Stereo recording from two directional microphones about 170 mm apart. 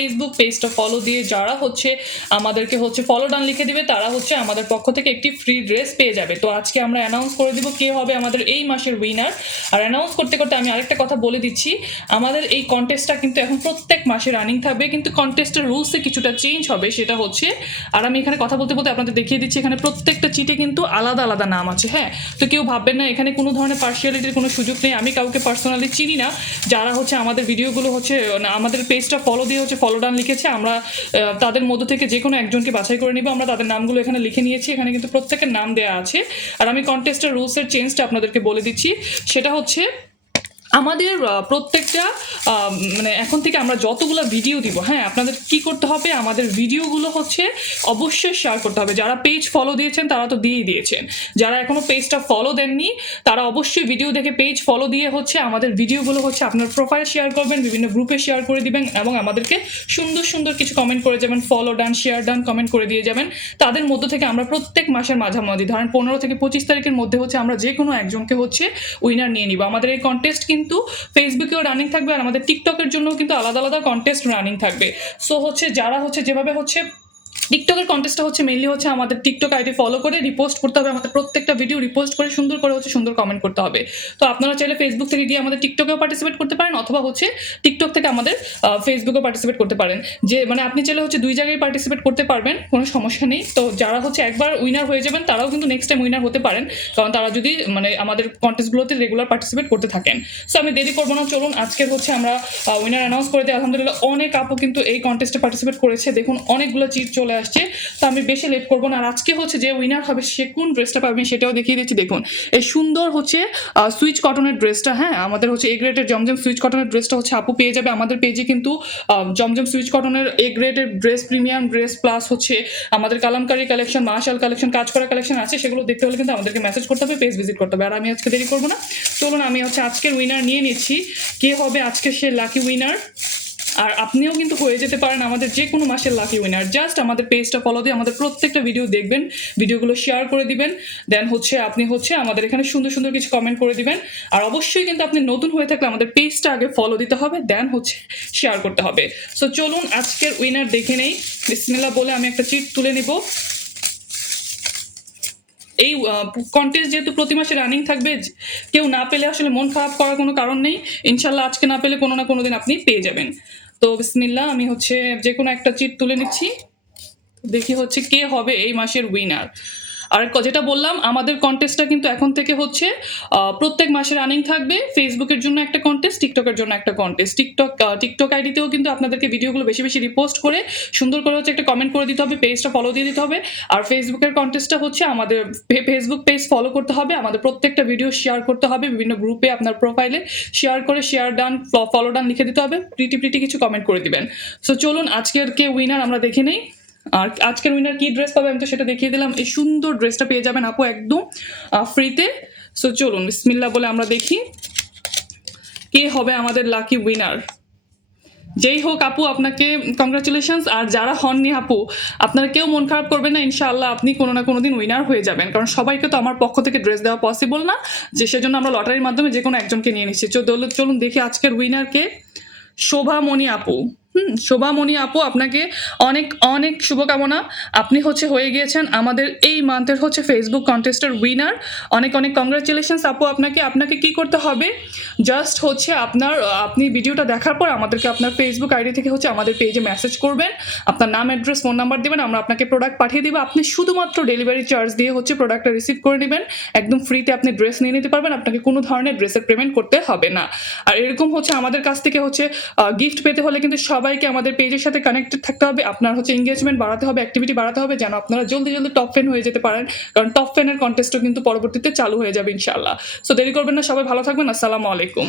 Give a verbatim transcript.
Facebook পেজটা follow দিয়ে যারা হচ্ছে আমাদেরকে হচ্ছে ফলো ডান লিখে দিবে তারা হচ্ছে আমাদের পক্ষ থেকে একটি ফ্রি ড্রেস পেয়ে যাবে। তো আজকে আমরা অ্যানাউন্স করে দিব কে হবে আমাদের এই মাসের উইনার। আর অ্যানাউন্স করতে করতে আমি আরেকটা কথা বলে দিচ্ছি, আমাদের এই কন্টেস্টটা কিন্তু এখন প্রত্যেক মাসে রানিং থাকবে, কিন্তু কন্টেস্টের রুলসে কিছুটা চেঞ্জ হবে। সেটা হচ্ছে, আর আমি এখানে কথা বলতে বলতে আপনাদের দেখিয়ে দিচ্ছি, এখানে প্রত্যেকটা চিটে কিন্তু আলাদা আলাদা নাম আছে। হ্যাঁ, তো কেউ ভাববেন না এখানে কোনো ধরনের পার্সিয়ালিটির কোনো সুযোগ নেই। আমি কাউকে পার্সোনালি চিনি না, যারা হচ্ছে আমাদের ভিডিওগুলো হচ্ছে আমাদের পেজটা ফলো দিয়ে হচ্ছে ফলো ডান লিখেছে, আমরা তাদের মধ্য থেকে যে কোনো একজনকে বাছাই করে নিব। আমরা তাদের নামগুলো এখানে লিখে নিয়েছি, এখানে কিন্তু প্রত্যেকের নাম দেওয়া আছে। আর আমি কন্টেস্টের রুলসের চেঞ্জটা আপনাদেরকে বলে দিচ্ছি, সেটা হচ্ছে আমাদের প্রত্যেকটা মানে এখন থেকে আমরা যতগুলো ভিডিও দিব, হ্যাঁ আপনাদের কি করতে হবে, আমাদের ভিডিওগুলো হচ্ছে অবশ্যই শেয়ার করতে হবে। যারা পেজ ফলো দিয়েছেন তারা তো দিয়ে দিয়েছেন, যারা এখনও পেজটা ফলো দেননি তারা অবশ্যই ভিডিও দেখে পেজ ফলো দিয়ে হচ্ছে আমাদের ভিডিওগুলো হচ্ছে আপনার প্রোফাইল শেয়ার করবেন, বিভিন্ন গ্রুপে শেয়ার করে দিবেন এবং আমাদেরকে সুন্দর সুন্দর কিছু কমেন্ট করে যাবেন, ফলো ডান শেয়ার ডান কমেন্ট করে দিয়ে যাবেন। তাদের মধ্য থেকে আমরা প্রত্যেক মাসের মাঝামাঝি ধরেন পনেরো থেকে পঁচিশ তারিখের মধ্যে হচ্ছে আমরা যে কোনো একজনকে হচ্ছে উইনার নিয়ে নিব। আমাদের এই কন্টেস্ট কিন্তু কিন্তু ফেসবুকেও রানিং থাকবে, আর আমাদের টিকটকের জন্য কিন্তু আলাদা আলাদা কন্টেস্ট রানিং থাকবে। সো হচ্ছে যারা হচ্ছে যেভাবে হচ্ছে টিকটকের কন্টেস্টটা হচ্ছে মেনলি হচ্ছে আমাদের টিকটক আইডি ফলো করে রিপোস্ট করতে হবে, আমাদের প্রত্যেকটা ভিডিও রিপোস্ট করে সুন্দর করে হচ্ছে সুন্দর কমেন্ট করতে হবে। তো আপনারা চাইলে ফেসবুক থেকে গিয়ে আমাদের টিকটকেও পার্টিসিপেট করতে পারেন, অথবা হচ্ছে টিকটক থেকে আমাদের ফেসবুকেও পার্টিসিপেট করতে পারেন। যে মানে আপনি চাইলে হচ্ছে দুই জায়গায় পার্টিসিপেট করতে পারবেন, কোনো সমস্যা নেই। তো যারা হচ্ছে একবার উইনার হয়ে যাবেন তারাও কিন্তু নেক্সট টাইম উইনার হতে পারেন, কারণ তারা যদি মানে আমাদের কন্টেস্টগুলোতে রেগুলার পার্টিসিপেট করতে থাকেন। সো আমি দেরি করবো না, চলুন আজকের হচ্ছে আমরা উইনার অ্যানাউন্স করে দিই। আলহামদুলিল্লাহ অনেক আপু কিন্তু এই কন্টেস্টে পার্টিসিপেট করেছে, দেখুন অনেকগুলো চিট চলে আসছে। তো আমি বেশি লেট করবো না, আর আজকে হচ্ছে যে উইনার হবে সে কোন ড্রেসটা পাবেন সেটাও দেখিয়ে দিচ্ছি। দেখুন এই সুন্দর হচ্ছে সুইচ কটনের ড্রেসটা, হ্যাঁ আমাদের হচ্ছে এ গ্রেডের জমজম সুইচ কটনের ড্রেসটা হচ্ছে আপু পেয়ে যাবে। আমাদের পেজে কিন্তু জমজম সুইচ কটনের এ গ্রেডের ড্রেস, প্রিমিয়াম ড্রেস, প্লাস হচ্ছে আমাদের কালামকারী কালেকশন, মাশাল কালেকশন, কাজ করা কালেকশন আছে। সেগুলো দেখতে হলে কিন্তু আমাদেরকে মেসেজ করতে হবে, পেজ ভিজিট করতে হবে। আর আমি আজকে দেরি করবো না, চলুন আমি হচ্ছে আজকের উইনার নিয়ে নিচ্ছি। কে হবে আজকে সে লাকি উইনার? আর আপনিও কিন্তু হয়ে যেতে পারেন আমাদের যে কোনো মাসের লাকি উইনার। জাস্ট আমাদের পেজটা ফলো দিয়ে আমাদের প্রত্যেকটা ভিডিও দেখবেন, ভিডিওগুলো শেয়ার করে দিবেন, দেন হচ্ছে আপনি হচ্ছে আমাদের এখানে সুন্দর সুন্দর কিছু কমেন্ট করে দিবেন। আর অবশ্যই কিন্তু আপনি নতুন হয়ে থাকলে আমাদের পেজটা আগে ফলো দিতে হবে, দেন হচ্ছে শেয়ার করতে হবে। সো চলুন আজকের উইনার দেখে নেই। বিসমিল্লাহ বলে আমি একটা চিট তুলে নিব। এই কন্টেস্ট যেহেতু প্রতি মাসে রানিং থাকবে, কেউ না পেলে আসলে মন খারাপ করার কোনো কারণ নেই। ইনশাল্লাহ আজকে না পেলে কোনো না কোনো দিন আপনি পেয়ে যাবেন। তো বিসমিল্লাহ আমি হচ্ছে যে কোনো একটা চিট তুলে নিচ্ছি, দেখি হচ্ছে কে হবে এই মাসের উইনার। আর যেটা বললাম, আমাদের কন্টেস্টটা কিন্তু এখন থেকে হচ্ছে প্রত্যেক মাসে রানিং থাকবে। ফেসবুকের জন্য একটা কন্টেস্ট, টিকটকের জন্য একটা কন্টেস্ট। টিকটক টিকটক আইডিতেও কিন্তু আপনাদেরকে ভিডিওগুলো বেশি বেশি রিপোস্ট করে সুন্দর করে হচ্ছে একটা কমেন্ট করে দিতে হবে, পেজটা ফলো দিয়ে দিতে হবে। আর ফেসবুকের কন্টেস্টটা হচ্ছে আমাদের ফেসবুক পেজ ফলো করতে হবে, আমাদের প্রত্যেকটা ভিডিও শেয়ার করতে হবে, বিভিন্ন গ্রুপে আপনার প্রোফাইলে শেয়ার করে শেয়ার ডান ফলো ডান লিখে দিতে হবে, প্রিটি প্রিটি কিছু কমেন্ট করে দিবেন। সো চলুন আজকের কে উইনার আমরা দেখে নেই। আর আজকের উইনার কি ড্রেস পাবে আমি তো সেটা দেখিয়ে দিলাম। এই সুন্দর ড্রেসটা পেয়ে যাবেন আপু একদম ফ্রিতে। সো চলুন বিসমিল্লাহ বলে আমরা দেখি কে হবে আমাদের লাকি উইনার। যেই হোক আপু আপনাকে কংগ্রাচুলেশনস। আর যারা হননি আপু, আপনারা কেউ মন খারাপ করবেন না, ইনশাআল্লাহ আপনি কোনো না কোনো দিন উইনার হয়ে যাবেন, কারণ সবাইকে তো আমার পক্ষ থেকে ড্রেস দেওয়া পসিবল না, যে সেজন্য আমরা লটারির মাধ্যমে যে কোনো একজনকে নিয়ে নিচ্ছি। চলুন দেখি আজকের উইনারকে। শোভামণি আপু, হুম শোভামণি আপু আপনাকে অনেক অনেক শুভকামনা। আপনি হচ্ছে হয়ে গিয়েছেন আমাদের এই মান্থের হচ্ছে ফেসবুক কন্টেস্টের উইনার। অনেক অনেক কংগ্রাচুলেশনস আপু আপনাকে। আপনাকে কি করতে হবে, জাস্ট হচ্ছে আপনার আপনি ভিডিওটা দেখার পর আমাদেরকে আপনার ফেসবুক আইডি থেকে হচ্ছে আমাদের পেজে মেসেজ করবেন, আপনার নাম অ্যাড্রেস ফোন নাম্বার দেবেন, আমরা আপনাকে প্রোডাক্ট পাঠিয়ে দেবো। আপনি শুধুমাত্র ডেলিভারি চার্জ দিয়ে হচ্ছে প্রোডাক্টটা রিসিভ করে নেবেন, একদম ফ্রিতে আপনি ড্রেস নিয়ে নিতে পারবেন, আপনাকে কোনো ধরনের ড্রেসের পেমেন্ট করতে হবে না। আর এরকম হচ্ছে আমাদের কাছ থেকে হচ্ছে গিফট পেতে হলে কিন্তু সবাইকে আমাদের পেজের সাথে কানেক্টেড থাকতে হবে, আপনার হচ্ছে এঙ্গেজমেন্ট বাড়াতে হবে, অ্যাক্টিভিটি বাড়াতে হবে, যেন আপনারা জলদি জলদি টপ ফ্যান হয়ে যেতে পারেন, কারণ টপ ফ্যানের কন্টেস্টও কিন্তু পরবর্তীতে চালু হয়ে যাবে ইনশাআল্লাহ। সো দেরি করবেন না, সবাই ভালো থাকবেন। আসসালামু আলাইকুম।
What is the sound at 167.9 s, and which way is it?
Speech, 35° left (ahead or behind).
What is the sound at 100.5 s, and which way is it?
A woman's voice, 45° left (ahead or behind).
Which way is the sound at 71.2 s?
30° left (ahead or behind).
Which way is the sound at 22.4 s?
30° left (ahead or behind).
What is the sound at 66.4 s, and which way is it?
A woman's voice, 30° left (ahead or behind).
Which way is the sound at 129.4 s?
50° left (ahead or behind).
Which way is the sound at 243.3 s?
25° left (ahead or behind).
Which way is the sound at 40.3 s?
25° left (ahead or behind).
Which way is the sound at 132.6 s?
50° left (ahead or behind).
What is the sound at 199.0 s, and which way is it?
Speech, 30° left (ahead or behind).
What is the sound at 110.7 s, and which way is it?
Speech, 40° left (ahead or behind).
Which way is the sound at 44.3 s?
35° left (ahead or behind).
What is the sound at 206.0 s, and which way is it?
Speech, 30° left (ahead or behind).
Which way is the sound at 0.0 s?
35° left (ahead or behind).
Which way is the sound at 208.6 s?
25° left (ahead or behind).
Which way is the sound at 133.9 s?
45° left (ahead or behind).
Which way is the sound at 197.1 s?
30° left (ahead or behind).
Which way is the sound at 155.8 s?
45° left (ahead or behind).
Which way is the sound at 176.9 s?
30° left (ahead or behind).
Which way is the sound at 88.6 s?
35° left (ahead or behind).